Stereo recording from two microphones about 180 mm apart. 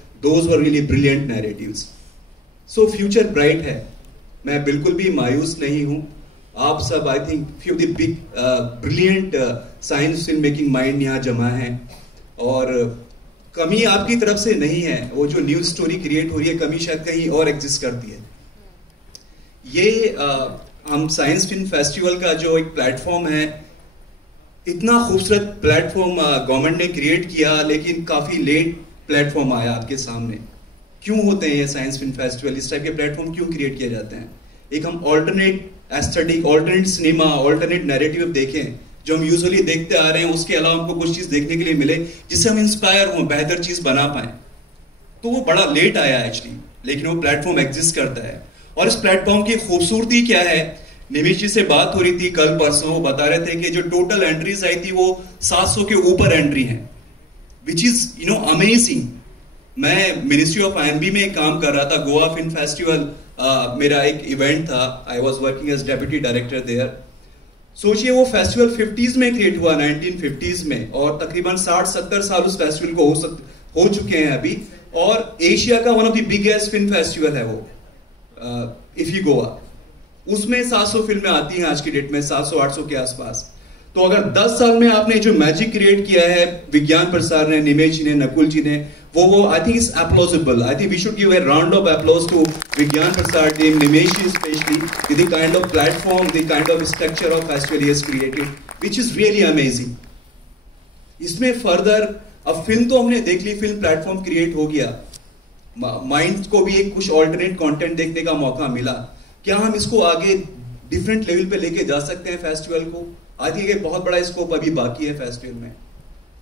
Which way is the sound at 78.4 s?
65° left (ahead or behind).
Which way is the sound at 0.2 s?
60° left (ahead or behind).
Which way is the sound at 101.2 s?
70° left (ahead or behind).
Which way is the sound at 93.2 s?
70° left (ahead or behind).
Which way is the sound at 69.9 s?
70° left (ahead or behind).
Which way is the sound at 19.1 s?
70° left (ahead or behind).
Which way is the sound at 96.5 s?
65° left (ahead or behind).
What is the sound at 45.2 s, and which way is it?
Speech, 60° left (ahead or behind).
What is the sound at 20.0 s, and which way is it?
A man's voice, 70° left (ahead or behind).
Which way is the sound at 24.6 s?
60° left (ahead or behind).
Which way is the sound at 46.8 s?
60° left (ahead or behind).